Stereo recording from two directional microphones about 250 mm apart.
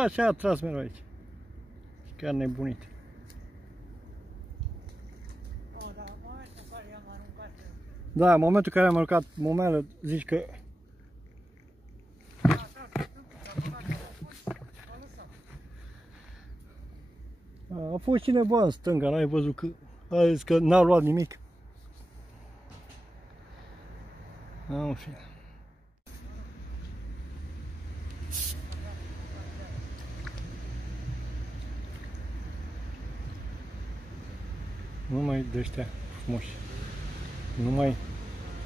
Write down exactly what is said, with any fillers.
Așa a tras mereu aici. Chiar nebunit. Da, în momentul în care am aruncat momelă, zici că... A fost cineva în stânga, n-ai văzut că... A zis că n-a luat nimic. În fine. Numai de ăștia frumoși. Numai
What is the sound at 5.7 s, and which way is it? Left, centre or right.
Vehicle, right.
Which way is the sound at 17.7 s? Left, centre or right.
Right.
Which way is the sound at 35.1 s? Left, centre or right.
Centre.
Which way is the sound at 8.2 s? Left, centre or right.
Centre.